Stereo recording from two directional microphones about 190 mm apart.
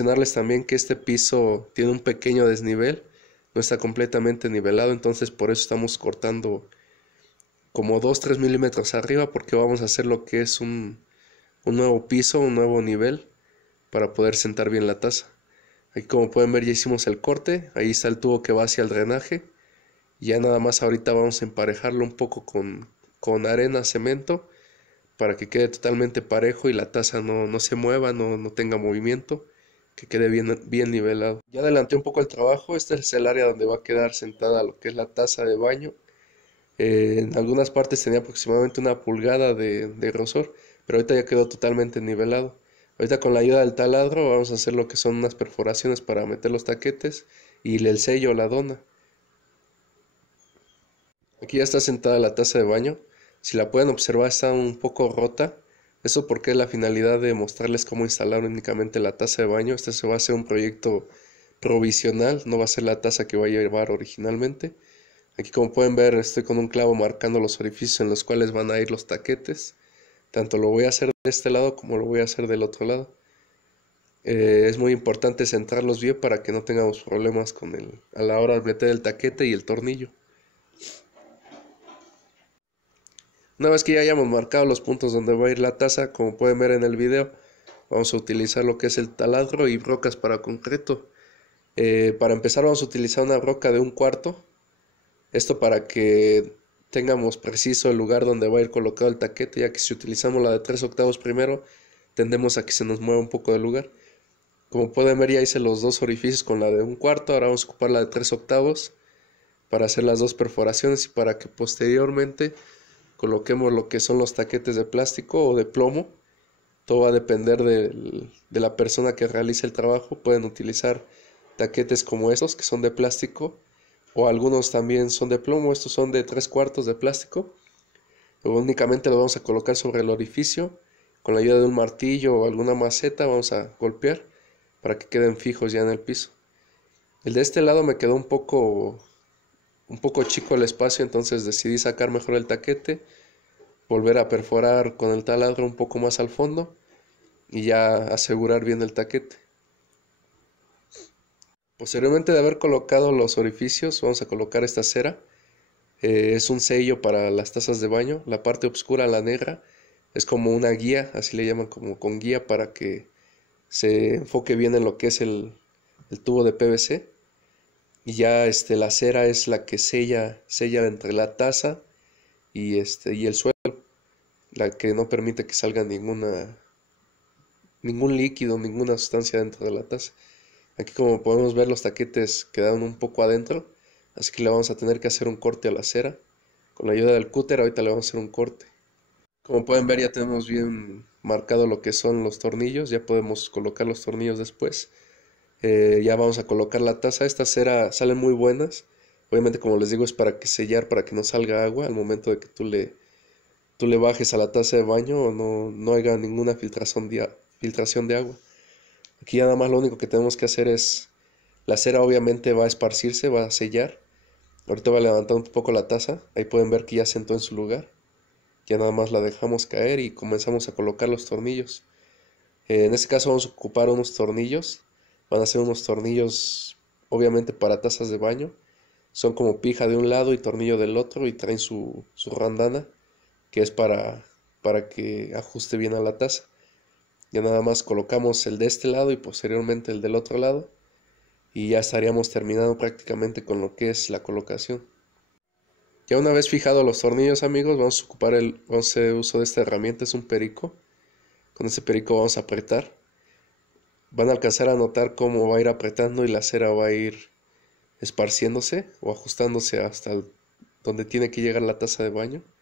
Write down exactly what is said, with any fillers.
Mencionarles también que este piso tiene un pequeño desnivel, no está completamente nivelado, entonces por eso estamos cortando como dos a tres milímetros arriba, porque vamos a hacer lo que es un, un nuevo piso, un nuevo nivel para poder sentar bien la taza. Aquí, como pueden ver, ya hicimos el corte, ahí está el tubo que va hacia el drenaje. Ya nada más ahorita vamos a emparejarlo un poco con, con arena, cemento, para que quede totalmente parejo y la taza no, no se mueva, no, no tenga movimiento, que quede bien, bien nivelado. Ya adelanté un poco el trabajo. Este es el área donde va a quedar sentada lo que es la taza de baño. Eh, en algunas partes tenía aproximadamente una pulgada de, de grosor, pero ahorita ya quedó totalmente nivelado. Ahorita con la ayuda del taladro vamos a hacer lo que son unas perforaciones para meter los taquetes y el sello o la dona. Aquí ya está sentada la taza de baño. Si la pueden observar, está un poco rota. Eso porque es la finalidad de mostrarles cómo instalar únicamente la taza de baño. Este se va a hacer un proyecto provisional, no va a ser la taza que va a llevar originalmente. Aquí, como pueden ver, estoy con un clavo marcando los orificios en los cuales van a ir los taquetes. Tanto lo voy a hacer de este lado como lo voy a hacer del otro lado. Eh, es muy importante centrarlos bien para que no tengamos problemas con el, a la hora de meter el taquete y el tornillo. Una vez que ya hayamos marcado los puntos donde va a ir la taza, como pueden ver en el video, vamos a utilizar lo que es el taladro y brocas para concreto. Eh, para empezar vamos a utilizar una broca de un cuarto. Esto para que tengamos preciso el lugar donde va a ir colocado el taquete, ya que si utilizamos la de tres octavos primero, tendemos a que se nos mueva un poco de lugar. Como pueden ver, ya hice los dos orificios con la de un cuarto. Ahora vamos a ocupar la de tres octavos para hacer las dos perforaciones y para que posteriormente coloquemos lo que son los taquetes de plástico o de plomo. Todo va a depender de, de la persona que realice el trabajo. Pueden utilizar taquetes como estos, que son de plástico, o algunos también son de plomo. Estos son de tres cuartos de plástico. Luego únicamente lo vamos a colocar sobre el orificio. Con la ayuda de un martillo o alguna maceta vamos a golpear para que queden fijos ya en el piso. El de este lado me quedó un poco... un poco chico el espacio, entonces decidí sacar mejor el taquete, volver a perforar con el taladro un poco más al fondo y ya asegurar bien el taquete. Posteriormente de haber colocado los orificios, vamos a colocar esta cera. Eh, es un sello para las tazas de baño. La parte oscura, la negra, es como una guía, así le llaman, como con guía, para que se enfoque bien en lo que es el, el tubo de P V C. Y ya este, la cera es la que sella, sella entre la taza y, este, y el suelo, la que no permite que salga ninguna, ningún líquido, ninguna sustancia dentro de la taza. Aquí, como podemos ver, los taquetes quedaron un poco adentro, así que le vamos a tener que hacer un corte a la cera. Con la ayuda del cúter ahorita le vamos a hacer un corte. Como pueden ver, ya tenemos bien marcado lo que son los tornillos, ya podemos colocar los tornillos después. Eh, ya vamos a colocar la taza. Estas ceras salen muy buenas. Obviamente, como les digo, es para que sellar, para que no salga agua al momento de que tú le, tú le bajes a la taza de baño o no, no haya ninguna filtración de, filtración de agua. Aquí ya nada más lo único que tenemos que hacer es, la cera obviamente va a esparcirse, va a sellar. Ahorita va a levantar un poco la taza, ahí pueden ver que ya sentó en su lugar. Ya nada más la dejamos caer y comenzamos a colocar los tornillos. Eh, en este caso vamos a ocupar unos tornillos. Van a ser unos tornillos obviamente para tazas de baño. Son como pija de un lado y tornillo del otro, y traen su, su randana, que es para, para que ajuste bien a la taza. Ya nada más colocamos el de este lado y posteriormente el del otro lado, y ya estaríamos terminando prácticamente con lo que es la colocación. Ya una vez fijados los tornillos, amigos, vamos a ocupar el vamos a hacer uso de esta herramienta. Es un perico. Con este perico vamos a apretar. Van a alcanzar a notar cómo va a ir apretando y la cera va a ir esparciéndose o ajustándose hasta el, donde tiene que llegar la taza de baño.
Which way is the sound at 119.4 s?
45° left (ahead or behind).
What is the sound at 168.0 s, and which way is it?
Speech, 40° left (ahead or behind).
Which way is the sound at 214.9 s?
35° left (ahead or behind).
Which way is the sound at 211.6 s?
35° left (ahead or behind).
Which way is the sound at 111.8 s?
65° left (ahead or behind).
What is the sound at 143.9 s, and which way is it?
Speech, 40° left (ahead or behind).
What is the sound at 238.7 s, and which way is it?
Speech, 30° left (ahead or behind).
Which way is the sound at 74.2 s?
45° left (ahead or behind).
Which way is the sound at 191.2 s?
40° left (ahead or behind).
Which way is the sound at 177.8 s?
35° left (ahead or behind).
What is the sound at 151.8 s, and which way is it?
Speech, 45° left (ahead or behind).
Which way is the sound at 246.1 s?
45° left (ahead or behind).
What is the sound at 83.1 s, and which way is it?
Speech, 45° left (ahead or behind).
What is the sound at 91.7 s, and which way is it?
Speech, 40° left (ahead or behind).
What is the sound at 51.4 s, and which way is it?
Speech, 45° left (ahead or behind).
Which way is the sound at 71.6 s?
40° left (ahead or behind).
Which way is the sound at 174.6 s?
40° left (ahead or behind).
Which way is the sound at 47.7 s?
40° left (ahead or behind).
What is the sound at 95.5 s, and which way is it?
Speech, 40° left (ahead or behind).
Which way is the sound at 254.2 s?
40° left (ahead or behind).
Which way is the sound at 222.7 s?
30° left (ahead or behind).